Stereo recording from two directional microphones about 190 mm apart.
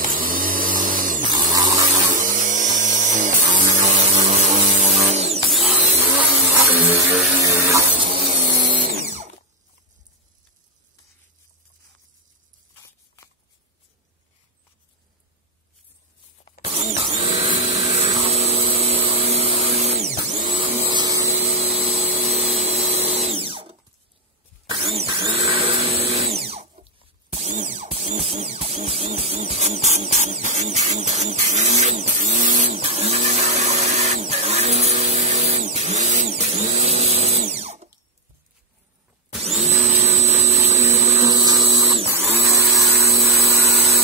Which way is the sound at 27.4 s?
40° right (ahead or behind).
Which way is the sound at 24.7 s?
30° right (ahead or behind).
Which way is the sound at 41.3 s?
20° right (ahead or behind).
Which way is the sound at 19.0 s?
30° right (ahead or behind).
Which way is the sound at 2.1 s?
45° right (ahead or behind).